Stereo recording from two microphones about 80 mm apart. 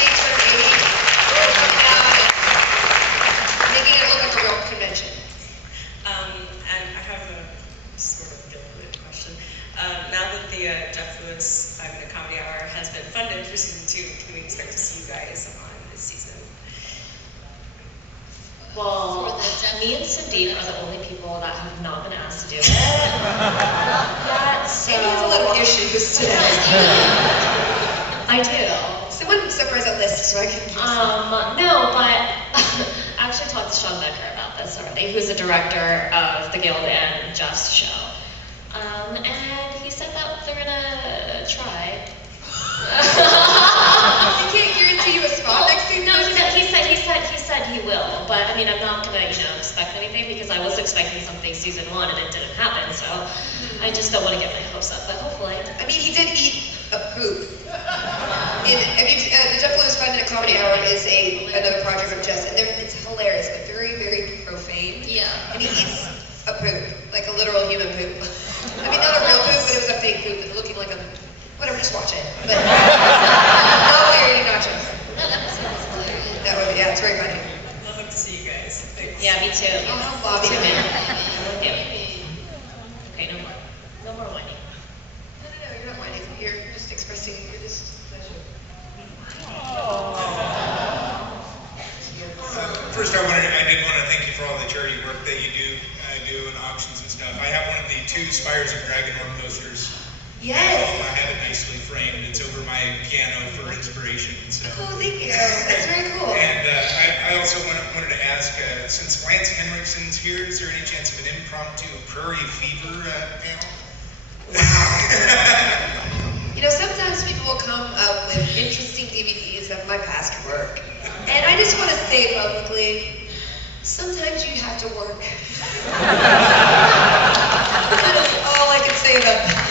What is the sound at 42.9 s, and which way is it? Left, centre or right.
Neigh, left.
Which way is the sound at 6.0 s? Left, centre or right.
Left.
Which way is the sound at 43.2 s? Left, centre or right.
Left.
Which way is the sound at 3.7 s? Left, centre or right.
Left.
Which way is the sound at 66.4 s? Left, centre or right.
Left.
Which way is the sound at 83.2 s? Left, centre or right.
Left.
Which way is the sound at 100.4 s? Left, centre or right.
Left.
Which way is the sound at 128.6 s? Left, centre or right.
Left.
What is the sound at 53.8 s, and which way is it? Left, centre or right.
A woman's voice, left.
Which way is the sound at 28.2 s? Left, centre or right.
Left.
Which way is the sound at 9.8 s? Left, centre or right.
Left.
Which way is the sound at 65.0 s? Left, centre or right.
Left.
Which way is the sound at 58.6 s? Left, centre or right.
Left.